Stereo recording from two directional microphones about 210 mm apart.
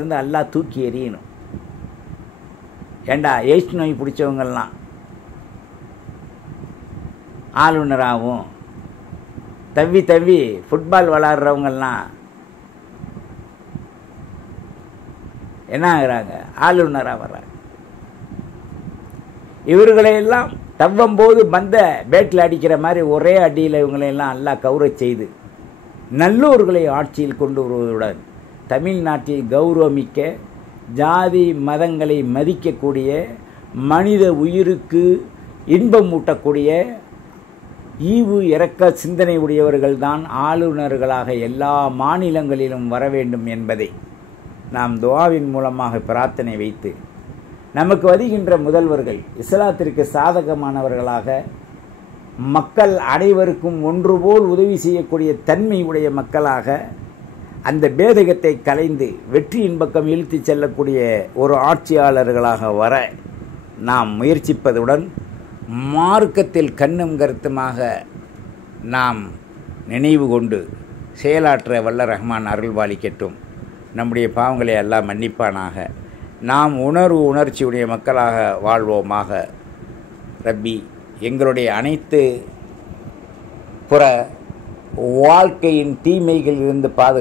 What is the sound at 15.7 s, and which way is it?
A man's voice, 5° left (ahead or behind).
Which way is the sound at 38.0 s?
5° left (ahead or behind).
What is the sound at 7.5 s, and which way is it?
A man's voice, 5° left (ahead or behind).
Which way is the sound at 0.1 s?
5° left (ahead or behind).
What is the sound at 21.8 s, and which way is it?
A man's voice, 5° left (ahead or behind).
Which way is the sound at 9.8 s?
5° left (ahead or behind).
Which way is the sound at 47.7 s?
10° left (ahead or behind).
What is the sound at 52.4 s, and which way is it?
A man's voice, 20° left (ahead or behind).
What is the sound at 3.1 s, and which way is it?
A man's voice, 5° left (ahead or behind).